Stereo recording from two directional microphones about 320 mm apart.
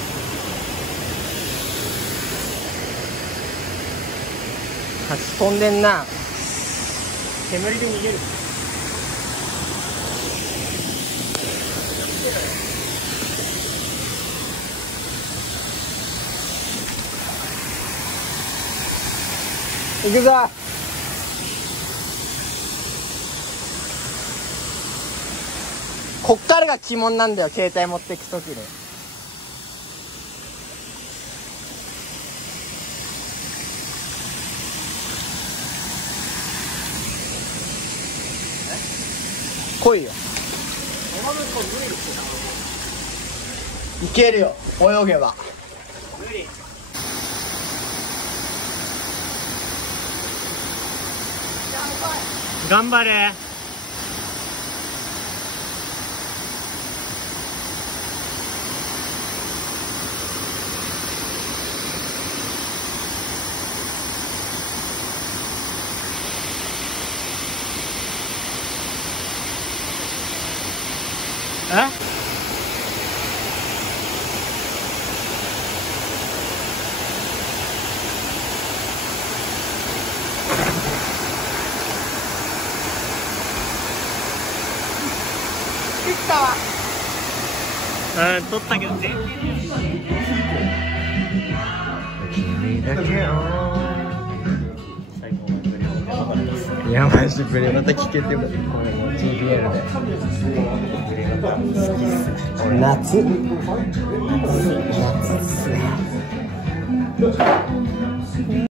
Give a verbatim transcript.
立ち込んでんな。煙で逃げる。行くぞ。こっからが鬼門なんだよ、携帯持ってくときで。来いよ。いけるよ、泳げば。無理。頑張れ。え？うん、撮ったけど全然君だけを最高のプレーやばかったですね。いやマジでプレーまた聞けてもこれも ジーピーエル でプレーまた好きっすね。夏夏夏っすね。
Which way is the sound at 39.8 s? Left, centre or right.
Centre.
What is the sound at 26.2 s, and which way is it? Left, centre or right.
Speech, centre.